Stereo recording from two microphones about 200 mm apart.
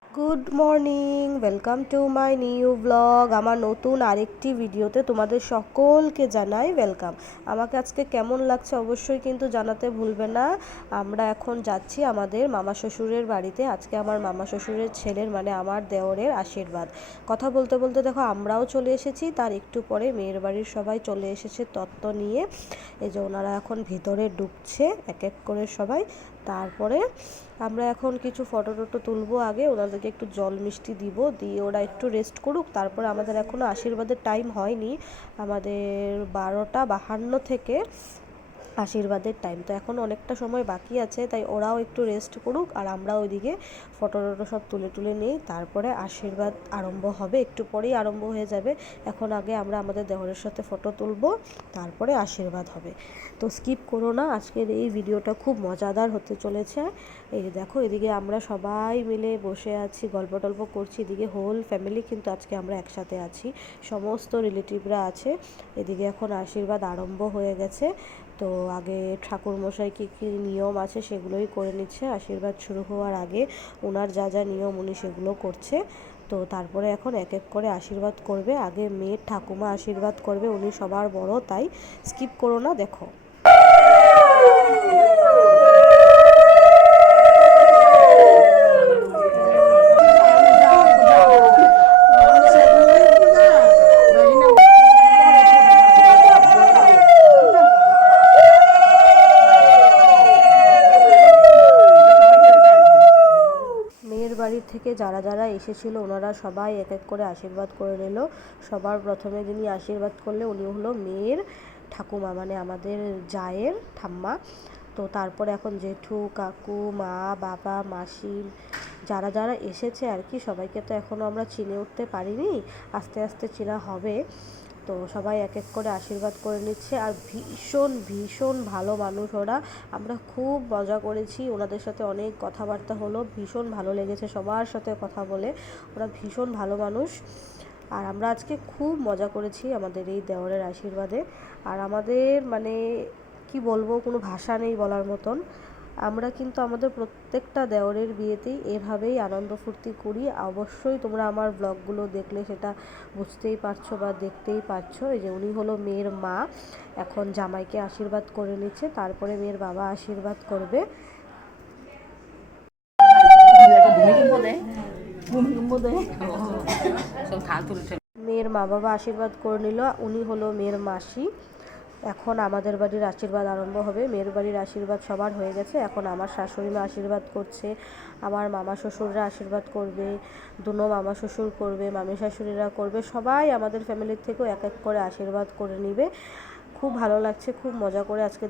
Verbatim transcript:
Good morning, welcome to my new blog. আমার নতুন আরেকটি ভিডিওতে তোমাদের সকলকে জানাই ওয়েলকাম। আমাকে আজকে কেমন লাগছে অবশ্যই কিন্তু জানাতে ভুলবে না। আমরা এখন যাচ্ছি আমাদের মামা শ্বশুরের বাড়িতে। আজকে আমার মামা শ্বশুরের ছেলের মানে আমার দেওরের আশীর্বাদ। কথা বলতে বলতে দেখো আমরাও চলে এসেছি। তার একটু পরে মেয়ের বাড়ির সবাই চলে এসেছে তত্ত্ব নিয়ে। এই যে ওনারা এখন ভিতরে ঢুকছে এক এক করে সবাই। তারপরে আমরা এখন কিছু ফটো টটো তুলবো, আগে ওনাদেরকে একটু জল মিষ্টি দিব, দিয়ে ওরা একটু রেস্ট করুক। তারপরে আমাদের এখনও আশীর্বাদের টাইম হয়নি, আমাদের বারোটা বাহান্ন থেকে আশীর্বাদের টাইম, তো এখন অনেকটা সময় বাকি আছে। তাই ওরাও একটু রেস্ট করুক আর আমরা ওইদিকে ফটো টটো সব তুলে তুলে নিই। তারপরে আশীর্বাদ আরম্ভ হবে, একটু পরেই আরম্ভ হয়ে যাবে। এখন আগে আমরা আমাদের দেওরের সাথে ফটো তুলবো, তারপরে আশীর্বাদ হবে। তো স্কিপ করো না, আজকের এই ভিডিওটা খুব মজাদার হতে চলেছে। এই দেখো এদিকে আমরা সবাই মিলে বসে আছি, গল্প টল্প করছি। এদিকে হোল ফ্যামিলি কিন্তু আজকে আমরা একসাথে আছি, সমস্ত রিলেটিভরা আছে। এদিকে এখন আশীর্বাদ আরম্ভ হয়ে গেছে। তো আগে ঠাকুরমশাই কী কী নিয়ম আছে সেগুলোই করে নিচ্ছে আশীর্বাদ শুরু হওয়ার আগে। ওনার যা যা নিয়ম উনি সেগুলো করছে। তো তারপরে এখন এক এক করে আশীর্বাদ করবে। আগে মেয়ের ঠাকুমা আশীর্বাদ করবে, উনি সবার বড়, তাই স্কিপ করো না, দেখো। বাড়ি থেকে যারা যারা এসেছিল ওনারা সবাই এক এক করে আশীর্বাদ করে নিল। সবার প্রথমে যিনি আশীর্বাদ করলে উনি হলো মেয়ের ঠাকুমা, মানে আমাদের জায়ের ঠাম্মা। তো তারপরে এখন জেঠু, কাকু, মা, বাবা, মাসি যারা যারা এসেছে আর কি, সবাইকে তো এখনও আমরা চিনে উঠতে পারিনি, আস্তে আস্তে চেনা হবে। তো সবাই এক এক করে আশীর্বাদ করে নিচ্ছে। আর ভীষণ ভীষণ ভালো মানুষ ওরা, আমরা খুব মজা করেছি ওনাদের সাথে, অনেক কথাবার্তা হলো, ভীষণ ভালো লেগেছে সবার সাথে কথা বলে। ওরা ভীষণ ভালো মানুষ আর আমরা আজকে খুব মজা করেছি আমাদের এই দেওরের আশীর্বাদে। আর আমাদের মানে কি বলবো, কোনো ভাষা নেই বলার মতন। আমরা কিন্তু আমাদের প্রত্যেকটা দেওরের বিয়েতেই এভাবেই আনন্দ ফুর্তি করি। অবশ্যই তোমরা আমার ব্লগগুলো দেখলে সেটা বুঝতেই পারছো বা দেখতেই পারছো। এই যে উনি হলো মেয়ের মা, এখন জামাইকে আশীর্বাদ করে নিচ্ছে, তারপরে মেয়ের বাবা আশীর্বাদ করবে। মেয়ের মা বাবা আশীর্বাদ করে নিল, উনি হলো মেয়ের মাসি। এখন আমাদের বাড়ির আশীর্বাদ আরম্ভ হবে। মেয়ের বাড়ির আশীর্বাদ সবার হয়ে গেছে, এখন আমার শাশুড়ি মা আশীর্বাদ করছে, আমার মামা শ্বশুররা আশীর্বাদ করবে, দুনো মামা শ্বশুর করবে, মামি শাশুড়িরা করবে, সবাই আমাদের ফ্যামিলির থেকেও এক এক করে আশীর্বাদ করে নিবে। খুব ভালো লাগছে, খুব মজা করে আজকে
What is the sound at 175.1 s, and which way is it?
A woman's voice, centre (ahead or behind).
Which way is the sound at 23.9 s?
15° left (ahead or behind).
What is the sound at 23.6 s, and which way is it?
Speech, centre (ahead or behind).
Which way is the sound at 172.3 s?
Centre (ahead or behind).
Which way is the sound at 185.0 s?
10° right (ahead or behind).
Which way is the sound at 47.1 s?
5° left (ahead or behind).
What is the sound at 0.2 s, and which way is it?
A woman's voice, 20° left (ahead or behind).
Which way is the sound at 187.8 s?
Centre (ahead or behind).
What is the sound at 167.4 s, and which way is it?
A woman's voice, centre (ahead or behind).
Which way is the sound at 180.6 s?
5° right (ahead or behind).